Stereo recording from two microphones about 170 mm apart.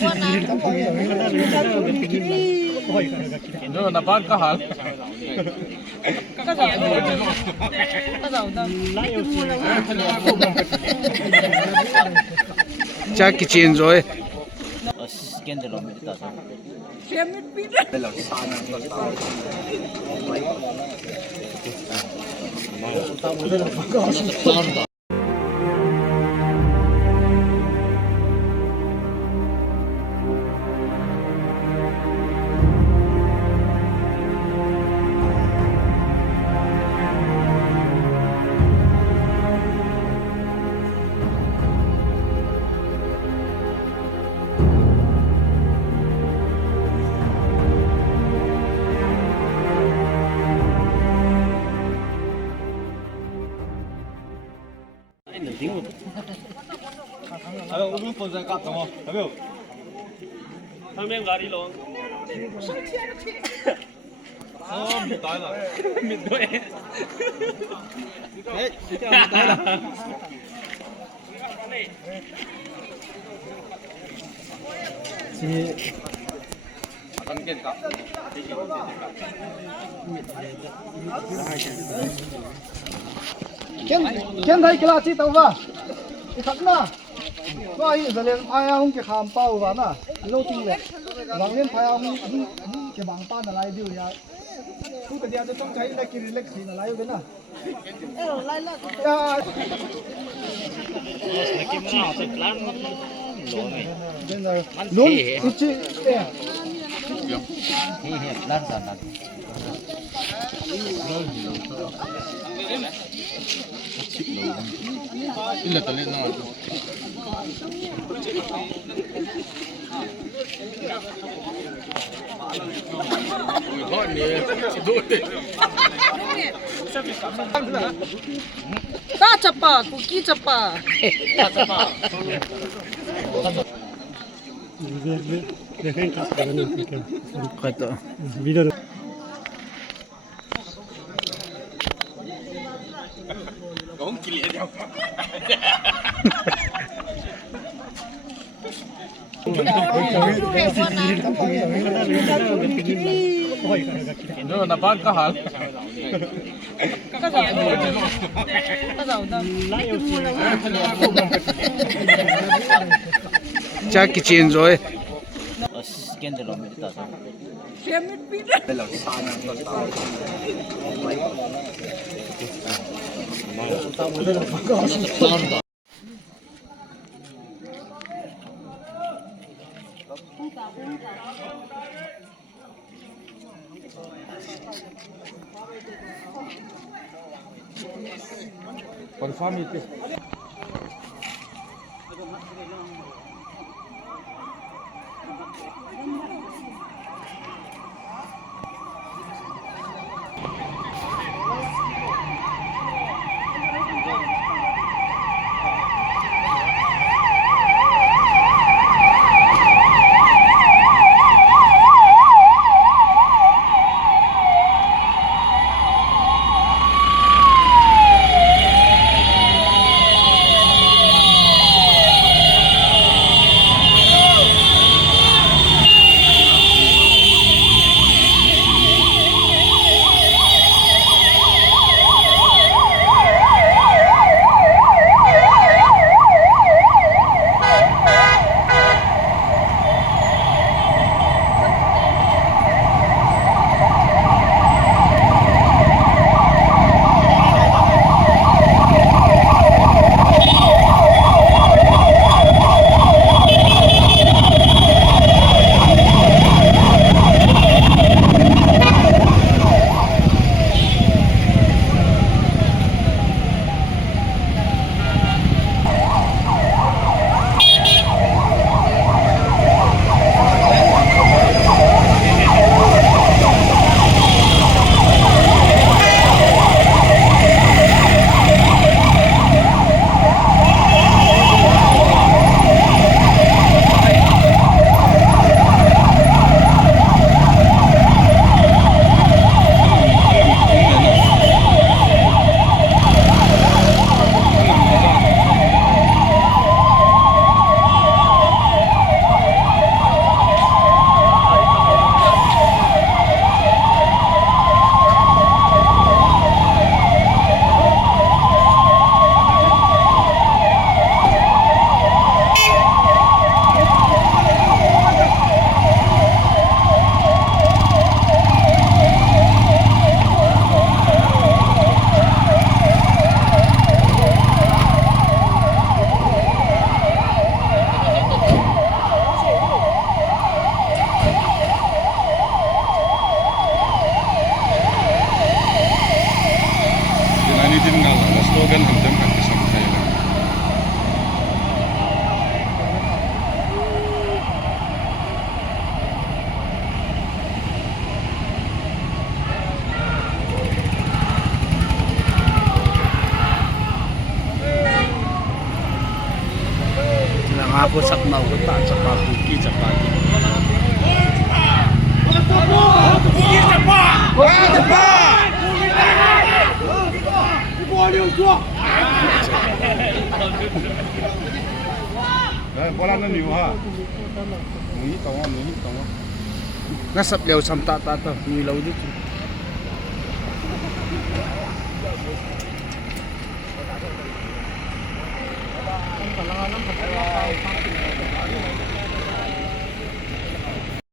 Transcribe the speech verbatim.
No, napakahal. Cha kitchen rồi. Scandal om dito sa. Siyempre pila.哎呦，我们风扇干什么？有没有？旁边哪里弄？上天了去！哦，没带了，没对。哎，这样没带了。是。他们给搞。Ken Ken thấy cái là chi tàu vào, cái khắc na, có ai giờ lên phai ông cái khám bao vào na, lâu tin lệ, vàng lên phai ông cái bảng pan là lại điều ya, tu cái dia trong cái này cái relax là lại cái na, ờ lại là, ya, luôn, ít chi, lan san lan. Ini lah telit nama tu. Oh ni, sidul ni. Tak cepat, kuki cepat. Tak cepat. Dia kan kasar ni. Kata. Video. Không kỹ lệ đâu. No, napakahal. Cha kitchen rồi. Scandal om dito sa. Siyempre pila. Confirm itu. Ako sakmaw ta sa pabuki sa pagi. Bola na niyo ha. Ni tawa ni tawa. Nasap yaw samta ta ta nilaw dito. Talangan ng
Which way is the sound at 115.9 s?
40° right (ahead or behind).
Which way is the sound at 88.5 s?
5° right (ahead or behind).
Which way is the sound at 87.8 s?
5° left (ahead or behind).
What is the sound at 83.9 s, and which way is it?
Speech, 40° right (ahead or behind).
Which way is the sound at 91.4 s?
50° right (ahead or behind).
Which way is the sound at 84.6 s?
5° right (ahead or behind).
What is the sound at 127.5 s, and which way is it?
Speech, centre (ahead or behind).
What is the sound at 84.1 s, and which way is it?
Speech, 20° right (ahead or behind).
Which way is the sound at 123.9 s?
90° left.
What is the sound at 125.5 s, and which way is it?
Speech, 40° left (ahead or behind).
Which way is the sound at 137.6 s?
10° left (ahead or behind).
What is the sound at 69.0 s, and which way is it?
Speech, 65° right (ahead or behind).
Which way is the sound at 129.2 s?
5° left (ahead or behind).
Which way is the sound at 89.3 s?
25° right (ahead or behind).